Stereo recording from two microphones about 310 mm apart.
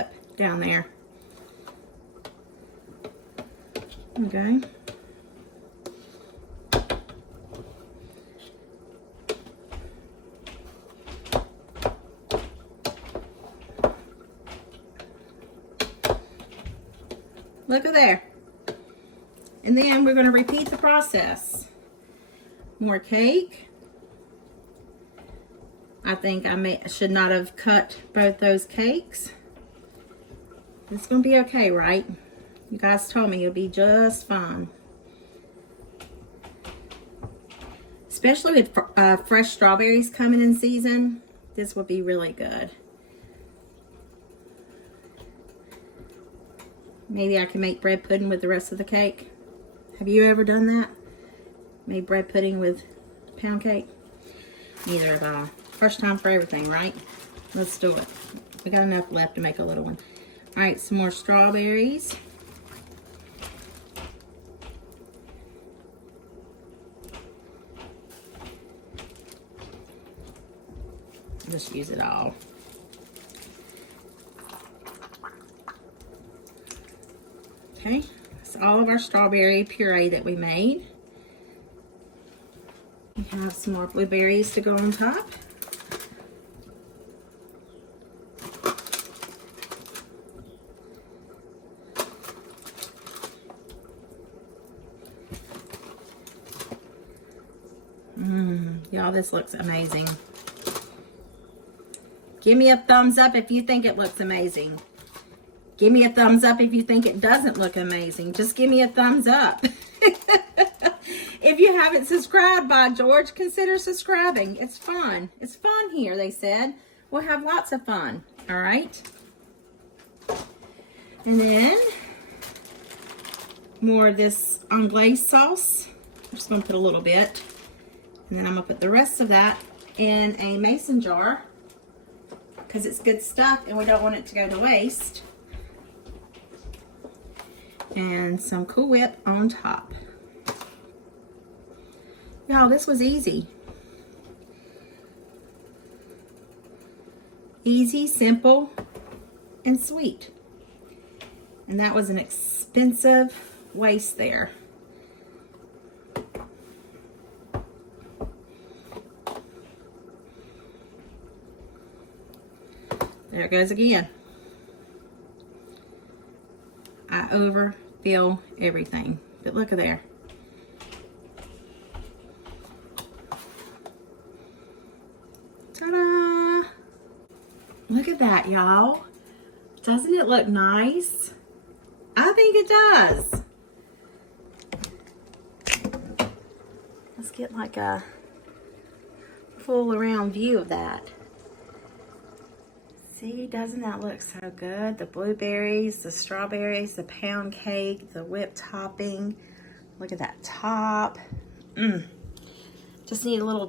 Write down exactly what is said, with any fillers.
down there. Okay. Look at there. And then we're going to repeat the process. More cake. I think I may should not have cut both those cakes. It's going to be okay, right? You guys told me it'll be just fine. Especially with uh, fresh strawberries coming in season, this will be really good. Maybe I can make bread pudding with the rest of the cake. Have you ever done that? Made bread pudding with pound cake? Neither have I. First time for everything, right? Let's do it. We got enough left to make a little one. All right, some more strawberries. Just use it all. Okay, that's all of our strawberry puree that we made. We have some more blueberries to go on top. Mmm, y'all, this looks amazing. Give me a thumbs up if you think it looks amazing. Give me a thumbs up if you think it doesn't look amazing. Just give me a thumbs up. If you haven't subscribed by George, consider subscribing. It's fun. It's fun here, they said. We'll have lots of fun. All right. And then more of this anglaise sauce. I'm just going to put a little bit. And then I'm going to put the rest of that in a mason jar, because it's good stuff and we don't want it to go to waste. And some Cool Whip on top. Y'all, this was easy. Easy, simple, and sweet. And that was an expensive waste there. There it goes again. I overfill everything. But look at there. Ta-da! Look at that, y'all. Doesn't it look nice? I think it does. Let's get like a full around view of that. See, doesn't that look so good? The blueberries, the strawberries, the pound cake, the whipped topping. Look at that top. Mm. Just need a little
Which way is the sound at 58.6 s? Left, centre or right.
Right.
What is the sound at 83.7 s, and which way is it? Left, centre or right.
Speech, right.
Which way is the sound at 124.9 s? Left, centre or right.
Right.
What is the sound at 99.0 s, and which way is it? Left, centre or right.
Speech, right.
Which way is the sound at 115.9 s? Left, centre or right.
Right.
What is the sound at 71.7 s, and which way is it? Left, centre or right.
Speech, right.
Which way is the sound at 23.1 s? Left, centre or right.
Right.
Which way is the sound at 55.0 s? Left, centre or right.
Right.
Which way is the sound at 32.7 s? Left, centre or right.
Right.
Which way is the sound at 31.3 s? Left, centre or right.
Right.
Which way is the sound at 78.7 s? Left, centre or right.
Right.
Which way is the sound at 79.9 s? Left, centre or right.
Right.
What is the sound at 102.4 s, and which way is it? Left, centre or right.
Speech, right.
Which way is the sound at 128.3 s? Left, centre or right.
Right.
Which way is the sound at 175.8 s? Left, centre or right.
Right.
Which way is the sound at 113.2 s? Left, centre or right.
Right.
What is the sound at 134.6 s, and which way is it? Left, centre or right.
A woman's voice, right.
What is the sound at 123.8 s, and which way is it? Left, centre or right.
A woman's voice, right.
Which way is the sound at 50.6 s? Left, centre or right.
Right.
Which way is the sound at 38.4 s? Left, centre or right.
Right.